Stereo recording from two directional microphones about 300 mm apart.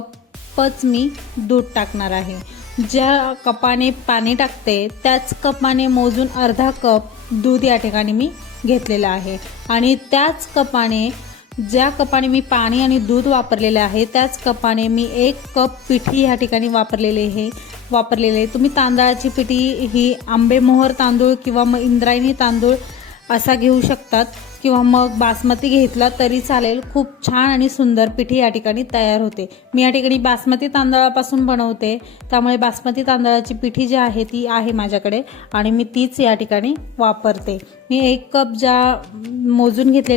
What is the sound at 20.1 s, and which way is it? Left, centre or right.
A woman's voice, left.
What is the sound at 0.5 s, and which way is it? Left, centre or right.
A woman's voice, left.